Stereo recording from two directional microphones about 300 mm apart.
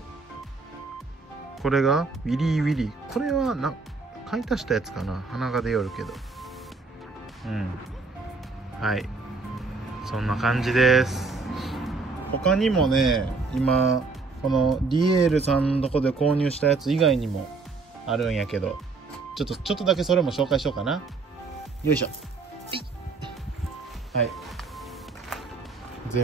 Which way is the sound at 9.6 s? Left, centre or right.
Centre.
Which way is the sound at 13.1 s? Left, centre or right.
Centre.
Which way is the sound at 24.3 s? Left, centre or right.
Centre.